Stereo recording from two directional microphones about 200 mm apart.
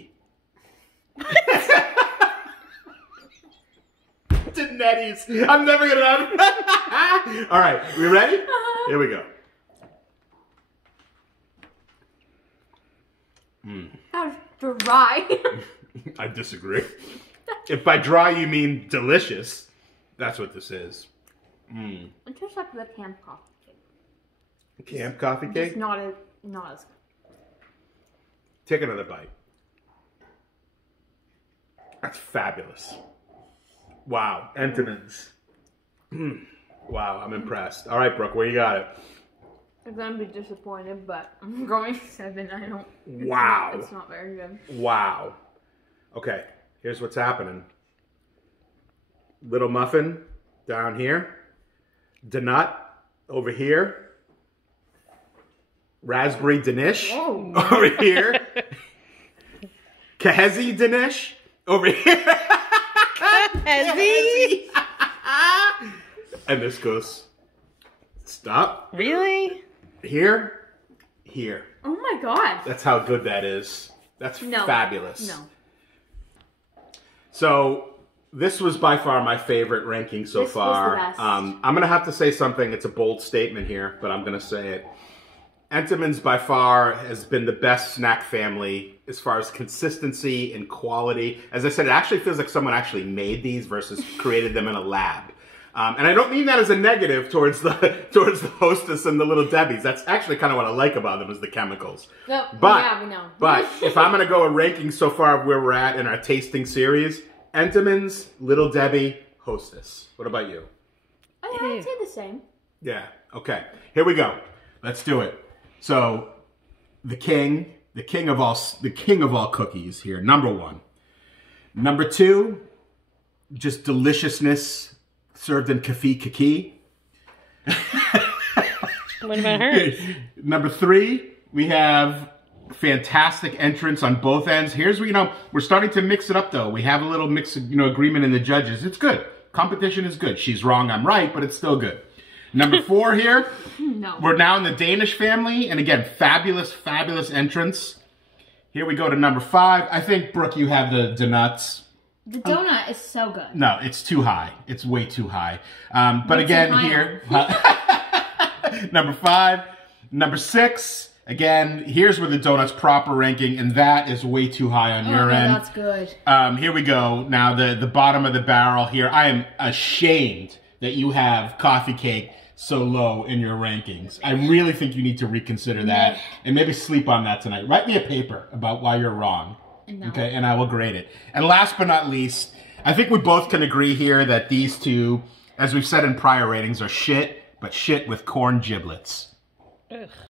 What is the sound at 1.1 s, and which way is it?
Laughter, centre (ahead or behind).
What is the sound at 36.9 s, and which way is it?
A man's voice, 5° right (ahead or behind).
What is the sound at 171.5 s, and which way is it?
Speech, 30° left (ahead or behind).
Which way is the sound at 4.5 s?
Centre (ahead or behind).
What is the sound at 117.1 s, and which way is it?
Speech, 15° right (ahead or behind).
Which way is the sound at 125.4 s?
15° right (ahead or behind).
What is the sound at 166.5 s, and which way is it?
Speech, 10° left (ahead or behind).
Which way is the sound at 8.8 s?
Centre (ahead or behind).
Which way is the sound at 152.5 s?
35° left (ahead or behind).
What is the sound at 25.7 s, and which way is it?
Speech, 10° left (ahead or behind).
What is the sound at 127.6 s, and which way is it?
Cough, 15° right (ahead or behind).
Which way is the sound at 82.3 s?
5° right (ahead or behind).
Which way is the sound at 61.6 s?
Centre (ahead or behind).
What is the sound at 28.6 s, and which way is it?
Speech, 5° right (ahead or behind).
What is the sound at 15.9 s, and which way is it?
A man's voice, 5° right (ahead or behind).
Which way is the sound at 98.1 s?
Centre (ahead or behind).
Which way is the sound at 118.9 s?
25° right (ahead or behind).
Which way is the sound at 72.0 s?
5° left (ahead or behind).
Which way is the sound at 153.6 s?
15° left (ahead or behind).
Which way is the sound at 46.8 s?
5° right (ahead or behind).